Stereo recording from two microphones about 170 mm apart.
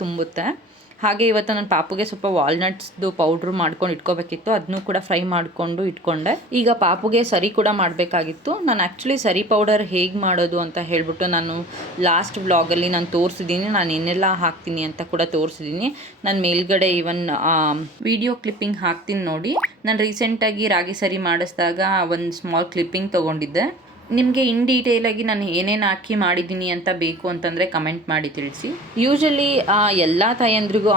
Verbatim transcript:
ತುಂಬುತ್ತೆ. ಹಾಗೆ ಇವತ್ತು ನನ್ನ ಪಾಪುಗೆ ಸ್ವಲ್ಪ ವಾಲ್ನಟ್ಸ್ದು ಪೌಡ್ರು ಮಾಡ್ಕೊಂಡು ಇಟ್ಕೋಬೇಕಿತ್ತು, ಅದನ್ನೂ ಕೂಡ ಫ್ರೈ ಮಾಡಿಕೊಂಡು ಇಟ್ಕೊಂಡೆ. ಈಗ ಪಾಪುಗೆ ಸರಿ ಕೂಡ ಮಾಡಬೇಕಾಗಿತ್ತು. ನಾನು ಆ್ಯಕ್ಚುಲಿ ಸರಿ ಪೌಡರ್ ಹೇಗೆ ಮಾಡೋದು ಅಂತ ಹೇಳ್ಬಿಟ್ಟು ನಾನು ಲಾಸ್ಟ್ ವ್ಲಾಗಲ್ಲಿ ನಾನು ತೋರಿಸಿದ್ದೀನಿ, ನಾನು ಏನೆಲ್ಲ ಹಾಕ್ತೀನಿ ಅಂತ ಕೂಡ ತೋರಿಸಿದ್ದೀನಿ. ನಾನು ಮೇಲ್ಗಡೆ ಇವನ್ ವಿಡಿಯೋ ಕ್ಲಿಪ್ಪಿಂಗ್ ಹಾಕ್ತೀನಿ ನೋಡಿ. ನಾನು ರೀಸೆಂಟಾಗಿ ರಾಗಿ ಸರಿ ಮಾಡಿಸಿದಾಗ ಒಂದು ಸ್ಮಾಲ್ ಕ್ಲಿಪ್ಪಿಂಗ್ ತೊಗೊಂಡಿದ್ದೆ. ನಿಮಗೆ ಇನ್ ಡೀಟೇಲಾಗಿ ನಾನು ಏನೇನು ಹಾಕಿ ಮಾಡಿದ್ದೀನಿ ಅಂತ ಬೇಕು ಅಂತಂದರೆ ಕಮೆಂಟ್ ಮಾಡಿ ತಿಳಿಸಿ. ಯೂಶಲಿ ಎಲ್ಲ ತಾಯಂದ್ರಿಗೂ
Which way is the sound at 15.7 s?
40° right (ahead or behind).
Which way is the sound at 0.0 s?
40° right (ahead or behind).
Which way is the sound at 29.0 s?
35° right (ahead or behind).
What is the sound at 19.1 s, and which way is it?
A woman's voice, 20° right (ahead or behind).